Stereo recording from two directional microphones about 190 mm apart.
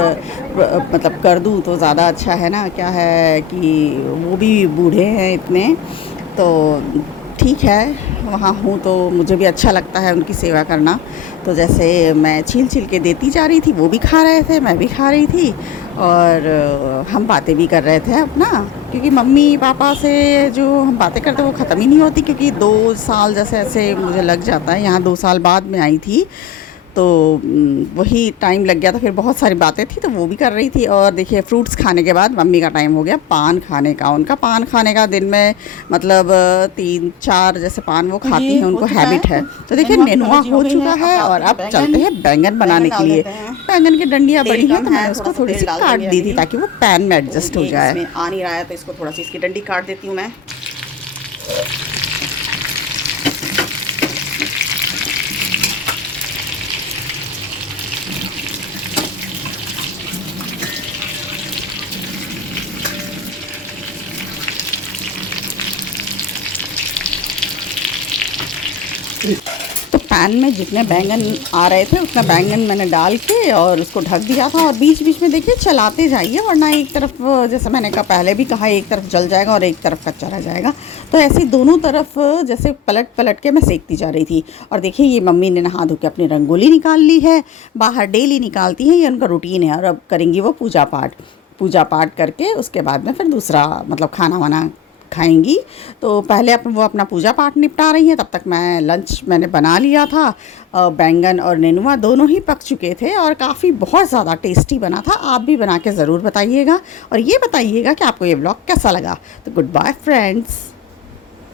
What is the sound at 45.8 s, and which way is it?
A woman's voice, 45° left (ahead or behind).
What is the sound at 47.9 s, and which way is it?
A woman's voice, centre (ahead or behind).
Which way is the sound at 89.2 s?
35° left (ahead or behind).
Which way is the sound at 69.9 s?
45° left (ahead or behind).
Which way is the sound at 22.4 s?
45° left (ahead or behind).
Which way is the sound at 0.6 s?
35° left (ahead or behind).